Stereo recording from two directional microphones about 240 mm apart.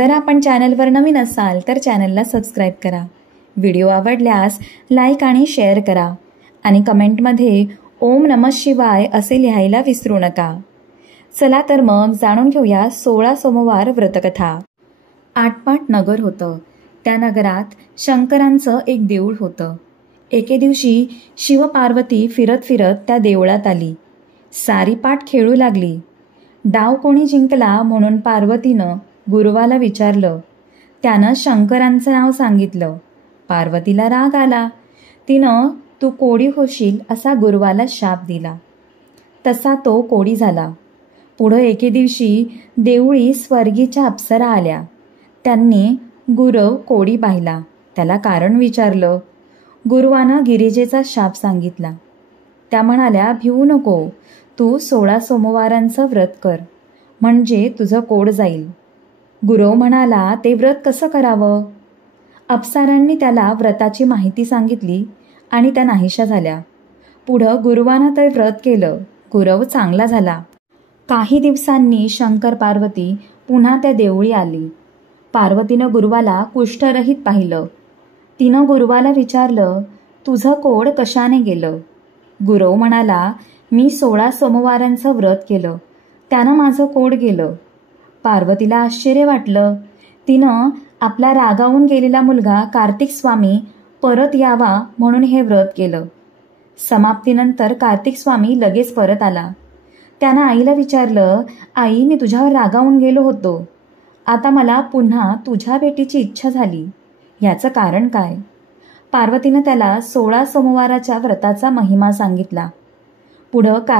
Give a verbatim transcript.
जर आपण चॅनलवर नवीन असाल तर चॅनलला सबस्क्राइब करा. व्हिडिओ आवडल्यास लाईक आणि शेअर करा आणि कमेंटमध्ये ओम नमः शिवाय असे लिहायला विसरू नका. चला तर मग जाणून घेऊया सोळा सोमवार व्रतकथा. आटपाट नगर होतं. त्या नगरात शंकरांचं एक देऊळ होतं. एके दिवशी शिवपार्वती फिरत फिरत त्या देवळात आली. सारी पाट खेळू लागली. डाव कोणी जिंकला म्हणून पार्वतीनं गुरुवाला विचारलं. त्यानं शंकरांचं नाव सांगितलं. पार्वतीला राग आला. तिनं तू कोडी होशील असा गुरुवाला शाप दिला. तसा तो कोडी झाला. पुढं एके दिवशी देवळी स्वर्गीच्या अप्सरा आल्या. त्यांनी गुरव कोडी पाहिला. त्याला कारण विचारलं. गुरुवानं गिरिजेचा शाप सांगितला. त्या म्हणाल्या, भिवू नको, तू सोळा सोमवारांचं व्रत कर म्हणजे तुझं कोड जाईल. गुरव म्हणाला, ते व्रत कसं करावं? अप्सरांनी त्याला व्रताची माहिती सांगितली आणि त्या नाहीशा झाल्या. पुढं गुरुवानं ते व्रत केलं. गुरव चांगला झाला. काही दिवसांनी शंकर पार्वती पुन्हा त्या देवळी आली. पार्वतीनं गुरुवाला कुष्ठरहित पाहिलं. तिनं गुरुवाला विचारलं, तुझं कोड कशाने गेलं? गुरव म्हणाला, मी सोळा सोमवारांचं व्रत केलं, त्यानं माझं कोड गेलं. पार्वतीला आश्चर्य वाटलं. तिनं आपला रागावून गेलेला मुलगा कार्तिक स्वामी परत यावा म्हणून हे व्रत केलं. समाप्तीनंतर कार्तिक स्वामी लगेच परत आला. त्यानं आईला विचारलं, आई, मी तुझ्यावर रागावून गेलो होतो. आता मला पुन्हा तुझ्या भेटीची इच्छा झाली. याचं कारण काय? पार्वतीनं त्याला सोळा सोमवाराच्या व्रताचा महिमा सांगितला. पुढं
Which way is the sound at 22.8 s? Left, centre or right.
Right.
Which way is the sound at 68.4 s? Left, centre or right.
Right.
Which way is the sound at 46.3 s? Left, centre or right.
Right.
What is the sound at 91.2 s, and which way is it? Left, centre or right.
A woman's voice, right.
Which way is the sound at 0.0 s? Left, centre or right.
Right.